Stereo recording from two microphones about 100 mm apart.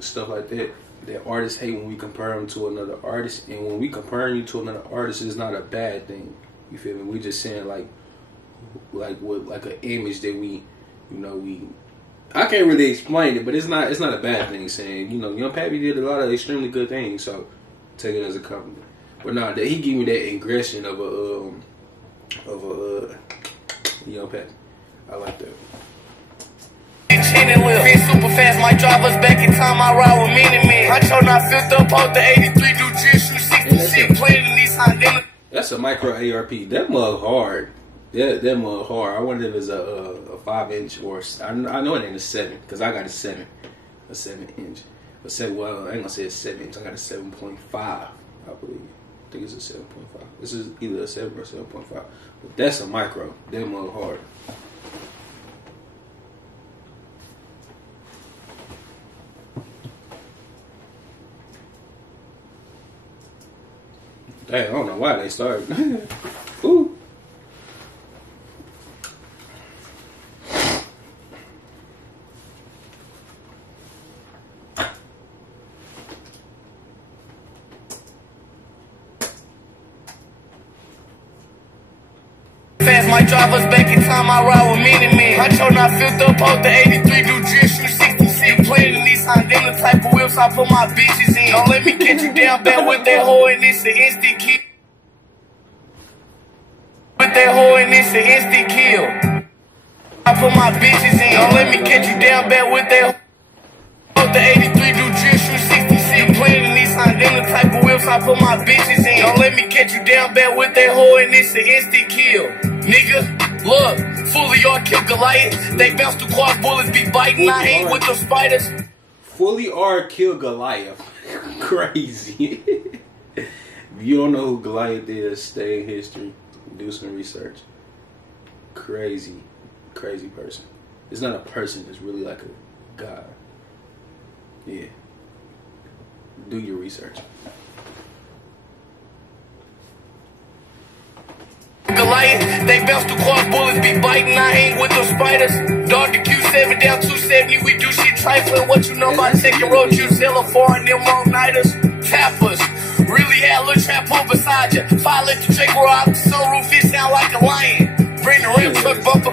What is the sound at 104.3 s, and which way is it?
Music, centre (ahead or behind).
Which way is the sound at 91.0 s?
Centre (ahead or behind).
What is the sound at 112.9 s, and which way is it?
Music, centre (ahead or behind).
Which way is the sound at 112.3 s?
20° left (ahead or behind).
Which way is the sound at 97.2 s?
Centre (ahead or behind).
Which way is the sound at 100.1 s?
5° left (ahead or behind).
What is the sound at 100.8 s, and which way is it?
Music, centre (ahead or behind).